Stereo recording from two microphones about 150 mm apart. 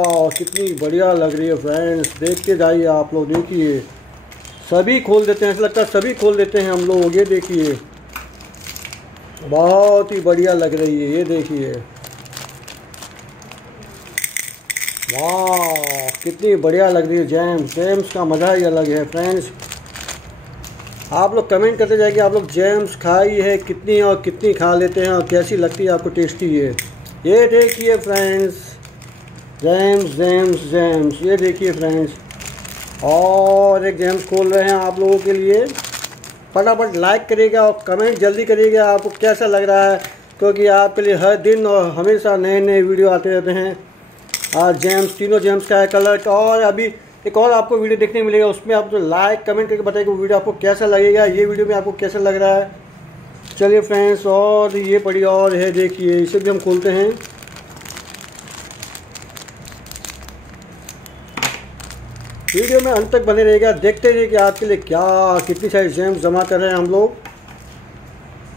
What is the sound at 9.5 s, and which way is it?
A man's voice, 30° left (ahead or behind).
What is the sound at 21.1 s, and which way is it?
A man's voice, 20° left (ahead or behind).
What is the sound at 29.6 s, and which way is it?
Speech, 15° left (ahead or behind).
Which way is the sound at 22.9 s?
20° left (ahead or behind).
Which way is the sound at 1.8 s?
10° left (ahead or behind).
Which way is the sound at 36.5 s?
25° left (ahead or behind).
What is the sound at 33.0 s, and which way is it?
Speech, 20° left (ahead or behind).